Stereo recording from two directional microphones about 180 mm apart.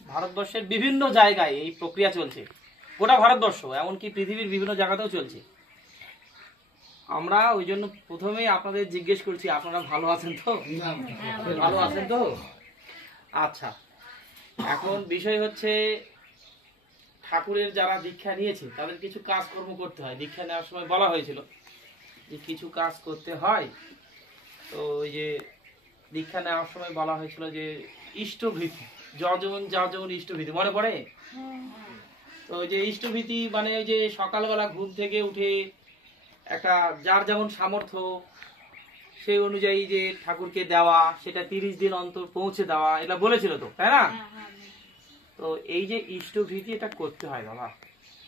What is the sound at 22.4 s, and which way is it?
Speech, 20° right (ahead or behind).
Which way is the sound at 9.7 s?
45° right (ahead or behind).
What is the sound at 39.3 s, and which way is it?
Speech, 60° right (ahead or behind).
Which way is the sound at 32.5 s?
20° right (ahead or behind).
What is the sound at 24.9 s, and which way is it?
A man's voice, 5° left (ahead or behind).